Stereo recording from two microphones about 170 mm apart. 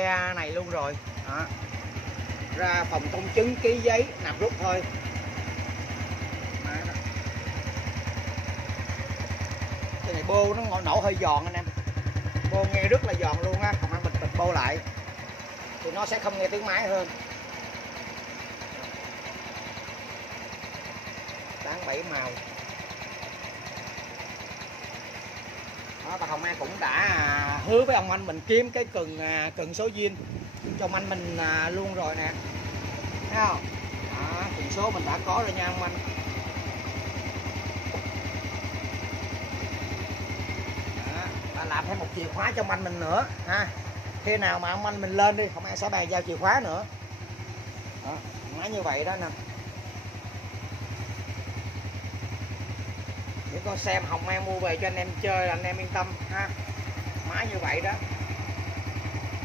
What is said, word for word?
này luôn rồi đó. Ra phòng công chứng ký giấy nạp rút thôi. Cái này bô nó nổ hơi giòn anh em, bô nghe rất là giòn luôn á, còn mình bịch bô lại thì nó sẽ không nghe tiếng máy hơn. Dán bảy màu đó. Bà Hồng An cũng đã hứa với ông anh mình kiếm cái cần cần số zin cho anh mình luôn rồi nè, thấy không? Đó, cần số mình đã có rồi nha ông anh. Đó, bà làm thêm một chìa khóa cho anh mình nữa ha. Khi nào mà ông anh mình lên đi, Hồng An sẽ bàn giao chìa khóa nữa. Đó, máy như vậy đó nè. Những con xem Hồng An mua về cho anh em chơi là anh em yên tâm ha. Máy như vậy đó.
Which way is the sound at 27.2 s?
25° right (ahead or behind).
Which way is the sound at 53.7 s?
10° right (ahead or behind).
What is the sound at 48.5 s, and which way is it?
Speech, 25° right (ahead or behind).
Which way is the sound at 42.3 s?
15° right (ahead or behind).